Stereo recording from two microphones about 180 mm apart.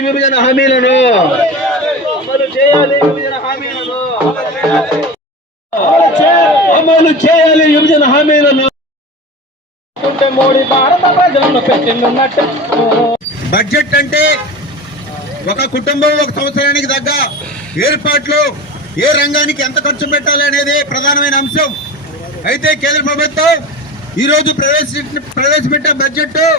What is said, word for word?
విభజన హామీలను అమలు చేయాలి విభజన హామీలను అమలు చేయాలి విభజన హామీలను మోడీ భారత ప్రజలను పెట్టినట్టు. బడ్జెట్ అంటే ఒక కుటుంబం ఒక సంవత్సరానికి తగ్గ ఏర్పాట్లు, ఏ రంగానికి ఎంత ఖర్చు పెట్టాలి అనేది ప్రధానమైన అంశం. అయితే కేంద్ర ప్రభుత్వం ఈరోజు ప్రవేశ ప్రవేశపెట్టే బడ్జెట్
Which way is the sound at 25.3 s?
55° left (ahead or behind).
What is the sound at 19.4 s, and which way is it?
A man's voice, 55° left (ahead or behind).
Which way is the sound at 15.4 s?
60° left (ahead or behind).